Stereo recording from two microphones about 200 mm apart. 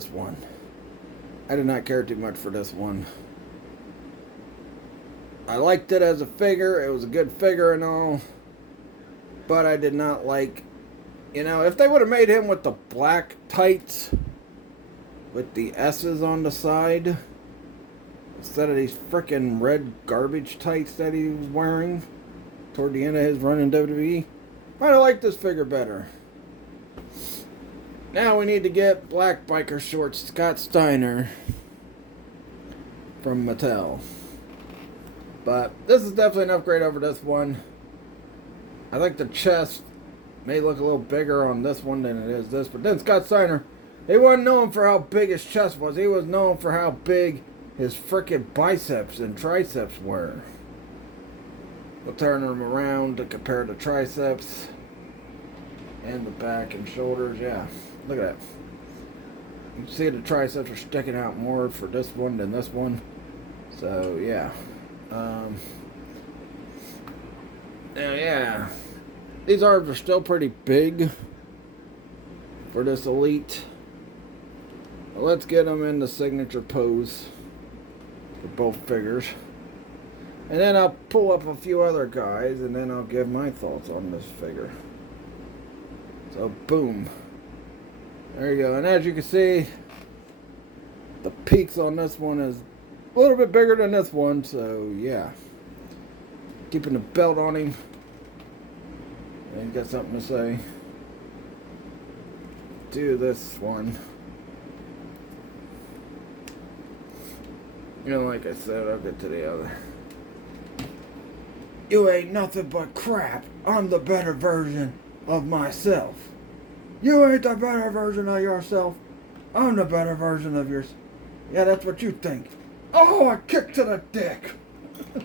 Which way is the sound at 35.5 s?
55° right (ahead or behind).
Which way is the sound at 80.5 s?
55° right (ahead or behind).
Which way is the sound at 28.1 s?
55° right (ahead or behind).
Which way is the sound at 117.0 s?
45° right (ahead or behind).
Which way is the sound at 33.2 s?
55° right (ahead or behind).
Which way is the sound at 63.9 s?
60° right (ahead or behind).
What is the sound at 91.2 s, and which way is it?
Speech, 45° right (ahead or behind).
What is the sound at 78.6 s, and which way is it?
Speech, 55° right (ahead or behind).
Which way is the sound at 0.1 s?
45° right (ahead or behind).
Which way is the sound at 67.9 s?
55° right (ahead or behind).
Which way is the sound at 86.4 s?
60° right (ahead or behind).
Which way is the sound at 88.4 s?
55° right (ahead or behind).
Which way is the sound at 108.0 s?
55° right (ahead or behind).